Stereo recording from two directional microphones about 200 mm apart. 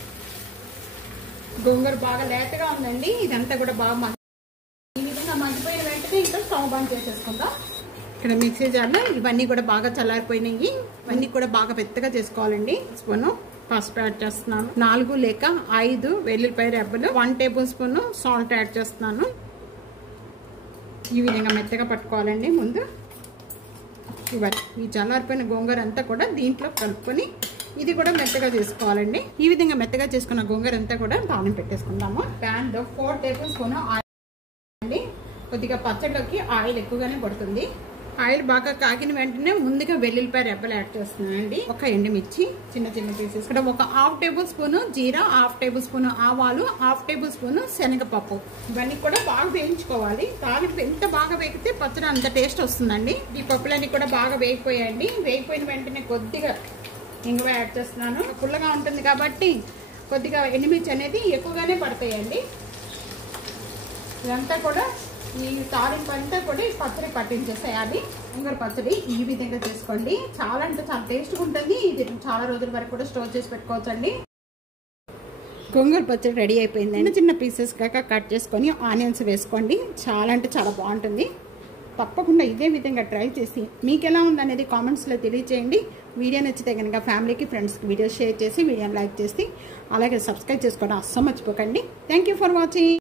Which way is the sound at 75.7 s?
40° right (ahead or behind).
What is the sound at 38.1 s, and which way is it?
A woman's voice, 60° right (ahead or behind).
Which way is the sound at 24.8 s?
50° right (ahead or behind).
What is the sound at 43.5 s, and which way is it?
Speech, 50° right (ahead or behind).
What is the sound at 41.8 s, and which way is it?
Speech, 50° right (ahead or behind).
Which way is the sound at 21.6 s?
45° right (ahead or behind).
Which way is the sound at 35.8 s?
30° right (ahead or behind).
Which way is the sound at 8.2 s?
55° right (ahead or behind).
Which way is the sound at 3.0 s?
45° right (ahead or behind).